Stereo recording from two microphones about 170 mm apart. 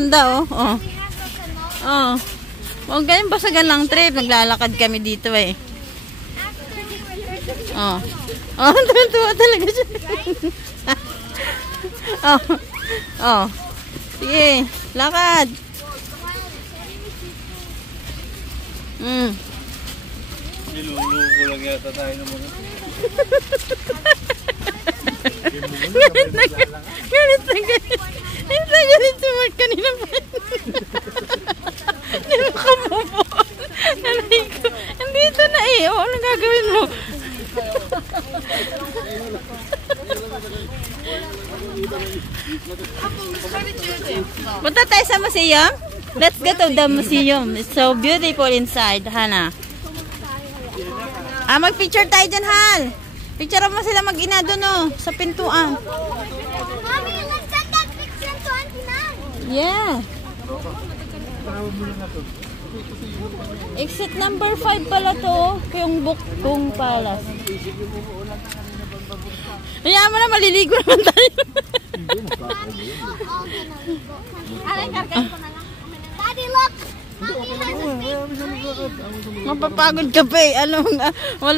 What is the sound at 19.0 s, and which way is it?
Speech, 25° left (ahead or behind).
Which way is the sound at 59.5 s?
25° left (ahead or behind).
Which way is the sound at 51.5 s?
15° left (ahead or behind).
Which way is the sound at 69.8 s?
25° left (ahead or behind).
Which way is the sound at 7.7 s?
20° left (ahead or behind).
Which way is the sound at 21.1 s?
55° left (ahead or behind).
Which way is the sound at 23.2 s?
15° left (ahead or behind).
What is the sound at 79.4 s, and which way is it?
Speech, 20° left (ahead or behind).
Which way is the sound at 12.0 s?
15° left (ahead or behind).